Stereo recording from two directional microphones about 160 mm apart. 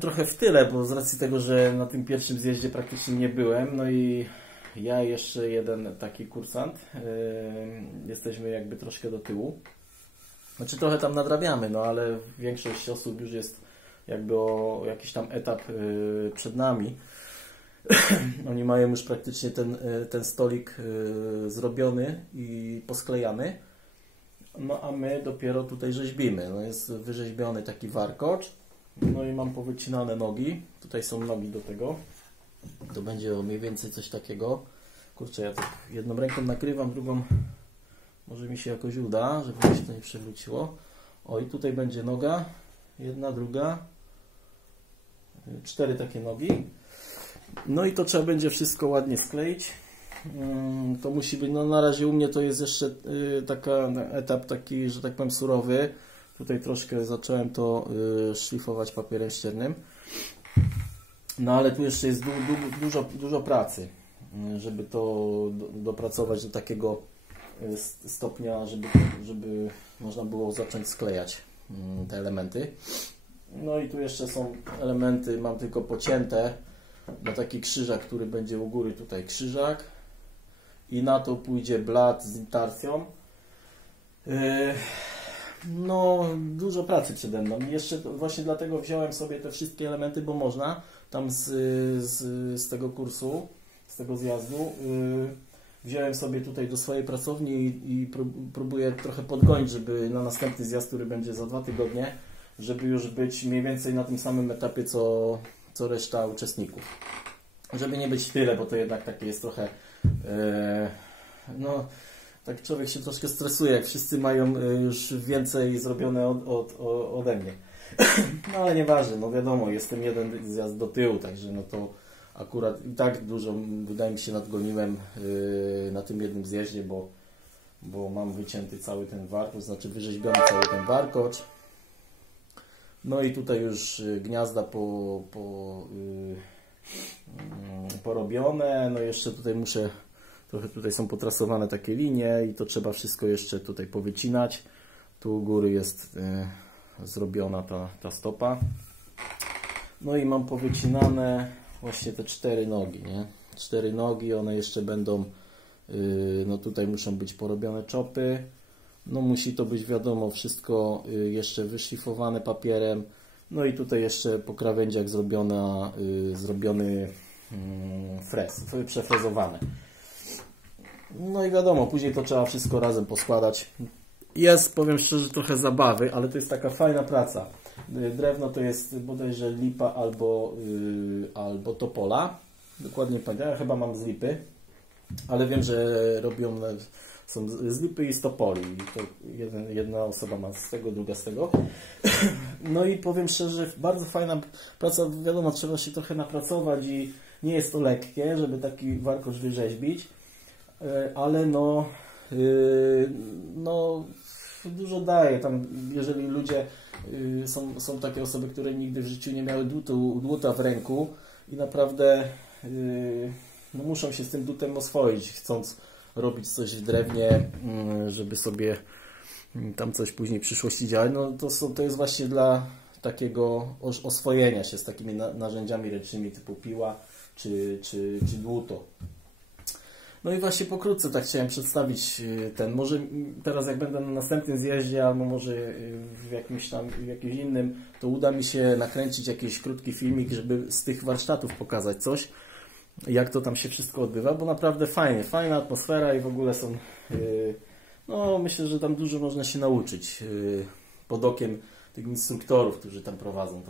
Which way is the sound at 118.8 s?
15° right (ahead or behind).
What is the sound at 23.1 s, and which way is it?
Speech, 20° right (ahead or behind).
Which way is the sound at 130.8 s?
25° right (ahead or behind).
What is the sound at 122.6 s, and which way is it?
Speech, 20° right (ahead or behind).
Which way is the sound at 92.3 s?
25° right (ahead or behind).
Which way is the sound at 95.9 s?
20° right (ahead or behind).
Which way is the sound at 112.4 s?
20° right (ahead or behind).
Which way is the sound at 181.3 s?
30° right (ahead or behind).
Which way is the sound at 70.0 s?
25° right (ahead or behind).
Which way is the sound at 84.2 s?
20° right (ahead or behind).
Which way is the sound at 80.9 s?
25° right (ahead or behind).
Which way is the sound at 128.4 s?
20° right (ahead or behind).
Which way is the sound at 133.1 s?
20° right (ahead or behind).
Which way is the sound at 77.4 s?
25° right (ahead or behind).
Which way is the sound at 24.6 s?
10° right (ahead or behind).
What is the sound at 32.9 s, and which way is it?
Speech, 25° right (ahead or behind).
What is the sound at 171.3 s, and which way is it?
Speech, 25° right (ahead or behind).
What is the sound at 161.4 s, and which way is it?
Speech, 25° right (ahead or behind).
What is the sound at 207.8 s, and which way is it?
Speech, 25° right (ahead or behind).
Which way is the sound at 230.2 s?
20° right (ahead or behind).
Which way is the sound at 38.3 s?
15° right (ahead or behind).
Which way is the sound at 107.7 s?
20° right (ahead or behind).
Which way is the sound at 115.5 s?
20° right (ahead or behind).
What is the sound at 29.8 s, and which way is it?
Speech, 15° right (ahead or behind).